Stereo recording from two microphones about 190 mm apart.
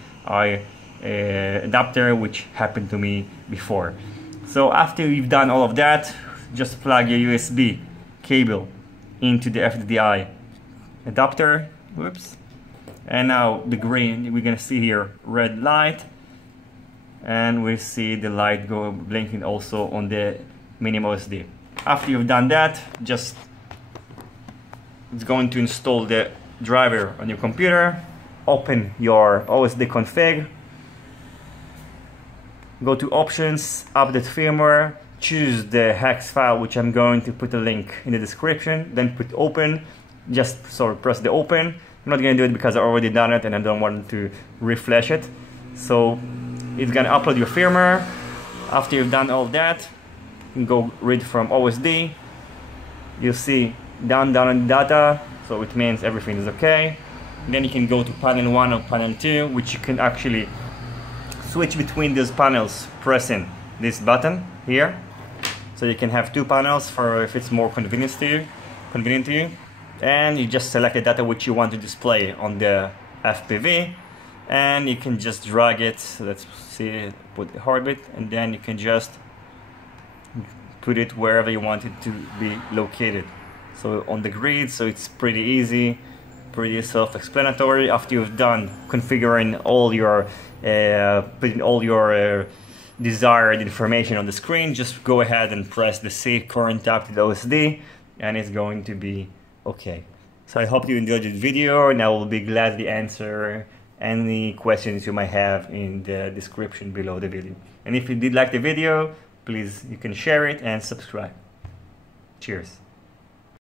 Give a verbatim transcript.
our uh, adapter, which happened to me before. So after you've done all of that, just plug your U S B cable into the F D D I adapter. Whoops. And now the green, we're gonna see here red light, and we see the light go blinking also on the Minimal S D. After you've done that, just it's going to install the driver on your computer. Open your O S D config, go to options, update firmware, choose the hex file, which I'm going to put a link in the description, then put open. Just sorry, press the open. I'm not going to do it because I already done it and I don't want to refresh it. So it's going to upload your firmware. After you've done all that, you can go read from O S D. You'll see down down on data, so it means everything is okay. Then you can go to panel one or panel two, which you can actually switch between these panels pressing this button here. So you can have two panels for if it's more convenient to you. Convenient to you. And you just select the data which you want to display on the F P V, and you can just drag it. So let's see, put the orbit, and then you can just put it wherever you want it to be located. So on the grid, so it's pretty easy, pretty self-explanatory. After you've done configuring all your, uh, putting all your uh, desired information on the screen, just go ahead and press the C current adapted O S D, and it's going to be okay. So I hope you enjoyed this video, and I will be gladly answer any questions you might have in the description below the video. And if you did like the video, please you can share it and subscribe. Cheers.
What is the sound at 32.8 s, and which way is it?
Speech, 20° left (ahead or behind).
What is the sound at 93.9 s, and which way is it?
Speech, 20° left (ahead or behind).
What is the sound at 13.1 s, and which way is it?
Speech, 15° left (ahead or behind).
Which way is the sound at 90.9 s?
15° left (ahead or behind).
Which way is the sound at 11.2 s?
30° left (ahead or behind).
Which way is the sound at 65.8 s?
20° left (ahead or behind).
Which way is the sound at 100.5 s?
45° left (ahead or behind).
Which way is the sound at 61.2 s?
20° right (ahead or behind).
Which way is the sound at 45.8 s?
15° left (ahead or behind).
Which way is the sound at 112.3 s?
Centre (ahead or behind).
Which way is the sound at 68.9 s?
35° left (ahead or behind).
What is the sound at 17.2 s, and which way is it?
Speech, 15° left (ahead or behind).